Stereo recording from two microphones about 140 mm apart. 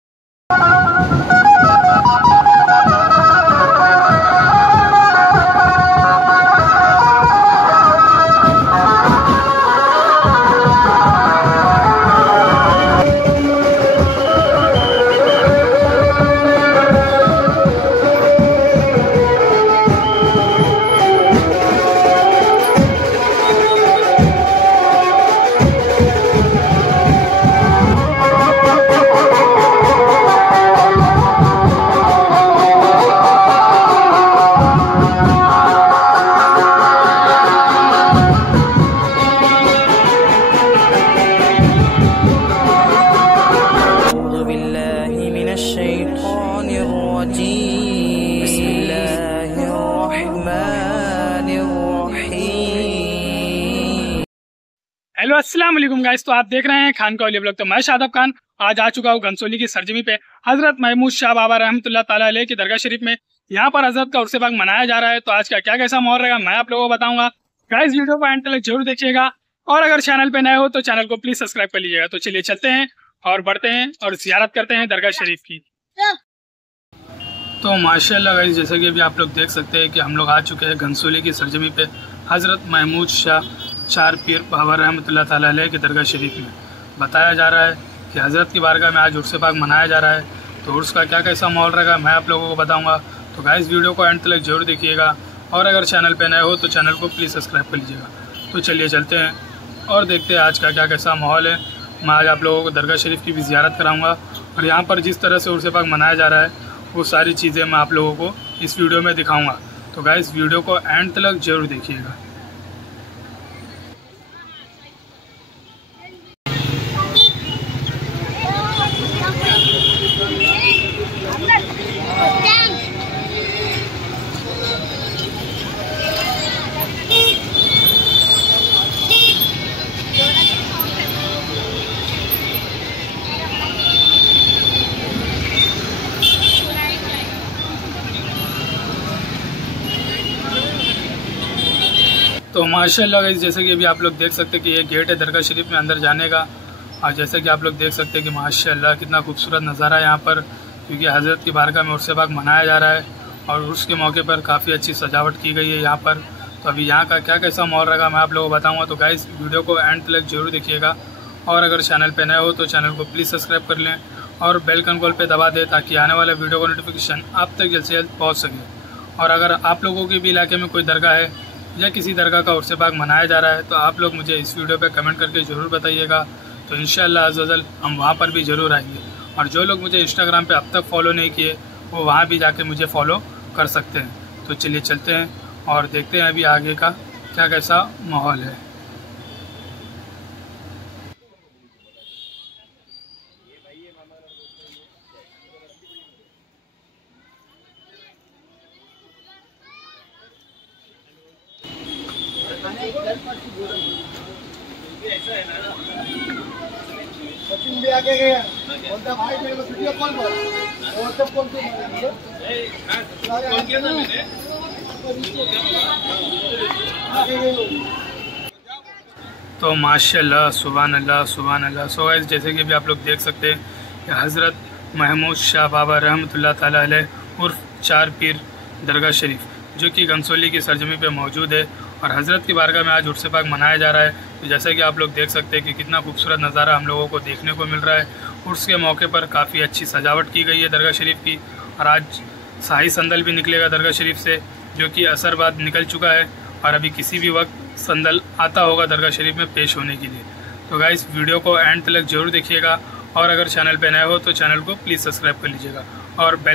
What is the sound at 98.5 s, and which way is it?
Speech, 15° left (ahead or behind).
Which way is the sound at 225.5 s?
15° left (ahead or behind).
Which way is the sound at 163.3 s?
20° left (ahead or behind).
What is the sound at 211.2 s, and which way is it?
Speech, 20° left (ahead or behind).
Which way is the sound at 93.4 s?
15° left (ahead or behind).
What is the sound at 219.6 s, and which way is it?
Speech, 15° left (ahead or behind).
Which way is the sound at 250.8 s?
15° left (ahead or behind).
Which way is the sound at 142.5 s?
20° left (ahead or behind).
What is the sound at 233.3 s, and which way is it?
Speech, 10° left (ahead or behind).